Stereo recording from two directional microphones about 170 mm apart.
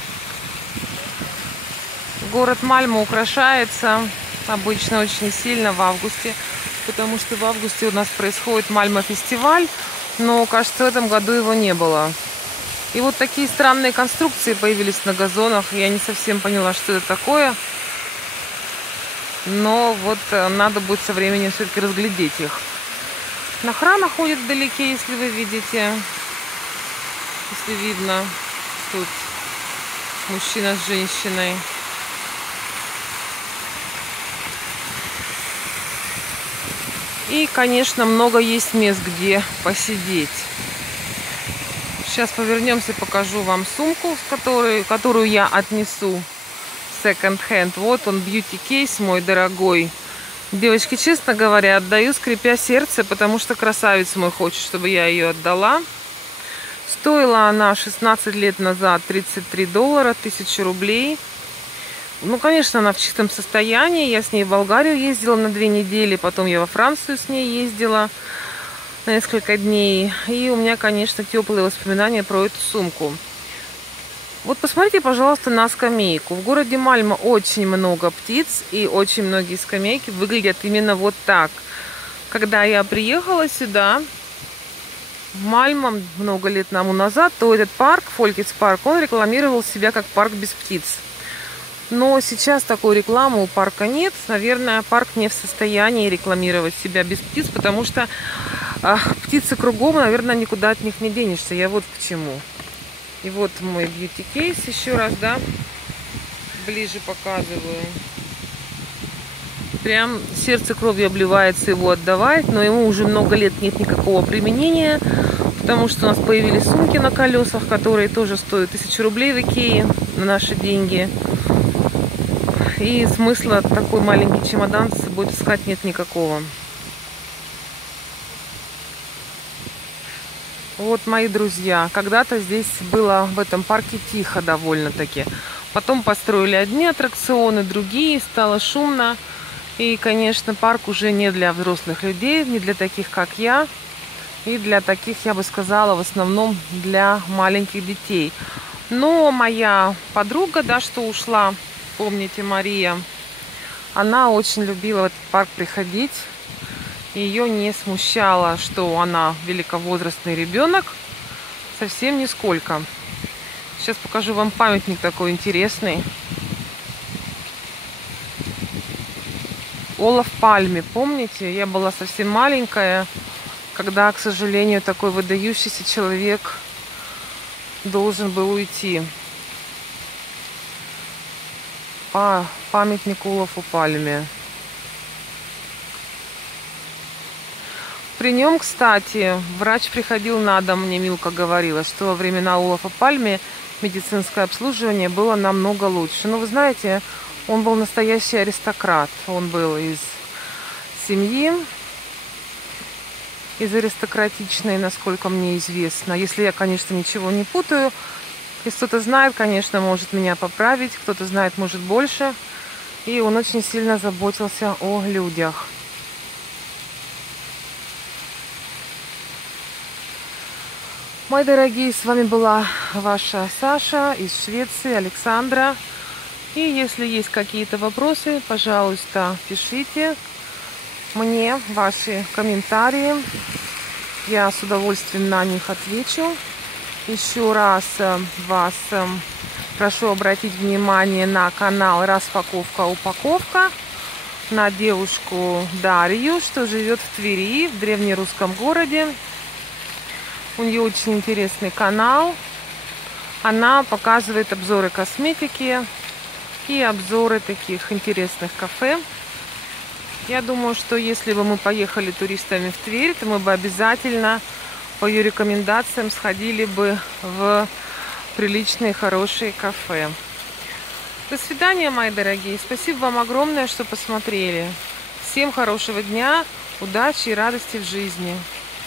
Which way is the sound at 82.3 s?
5° left (ahead or behind).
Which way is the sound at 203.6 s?
10° right (ahead or behind).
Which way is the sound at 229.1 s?
5° left (ahead or behind).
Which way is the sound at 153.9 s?
20° right (ahead or behind).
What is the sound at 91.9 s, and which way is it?
Speech, 15° right (ahead or behind).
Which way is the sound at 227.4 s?
25° left (ahead or behind).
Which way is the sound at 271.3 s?
Centre (ahead or behind).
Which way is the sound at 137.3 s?
20° left (ahead or behind).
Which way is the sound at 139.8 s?
5° left (ahead or behind).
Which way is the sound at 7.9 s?
Centre (ahead or behind).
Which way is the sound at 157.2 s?
5° right (ahead or behind).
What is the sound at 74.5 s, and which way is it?
Speech, 10° right (ahead or behind).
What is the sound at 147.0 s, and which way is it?
Speech, 10° right (ahead or behind).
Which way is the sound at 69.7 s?
10° right (ahead or behind).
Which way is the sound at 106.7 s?
Centre (ahead or behind).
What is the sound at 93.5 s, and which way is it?
Speech, 5° right (ahead or behind).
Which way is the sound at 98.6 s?
10° right (ahead or behind).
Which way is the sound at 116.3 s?
10° right (ahead or behind).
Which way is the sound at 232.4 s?
10° right (ahead or behind).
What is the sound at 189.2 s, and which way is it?
Speech, 5° left (ahead or behind).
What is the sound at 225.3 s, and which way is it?
Speech, 5° left (ahead or behind).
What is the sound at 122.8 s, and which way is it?
Speech, 10° right (ahead or behind).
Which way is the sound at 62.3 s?
5° right (ahead or behind).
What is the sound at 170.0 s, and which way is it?
Speech, 10° right (ahead or behind).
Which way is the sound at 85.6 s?
Centre (ahead or behind).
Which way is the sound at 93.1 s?
20° right (ahead or behind).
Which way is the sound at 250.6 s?
5° right (ahead or behind).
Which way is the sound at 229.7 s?
15° right (ahead or behind).